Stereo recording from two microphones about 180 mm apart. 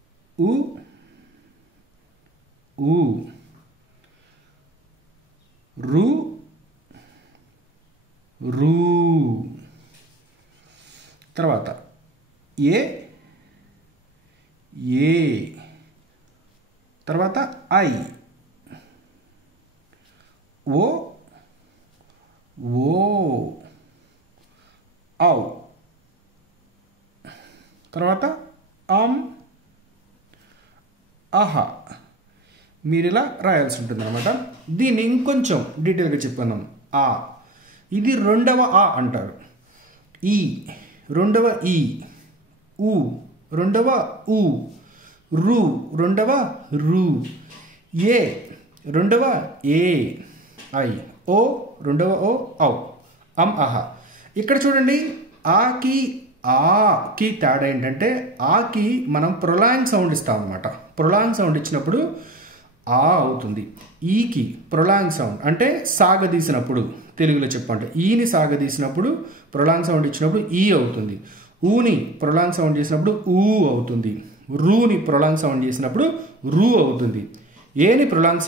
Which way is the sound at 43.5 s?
50° right (ahead or behind).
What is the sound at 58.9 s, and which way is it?
Speech, 50° right (ahead or behind).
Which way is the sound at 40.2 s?
50° right (ahead or behind).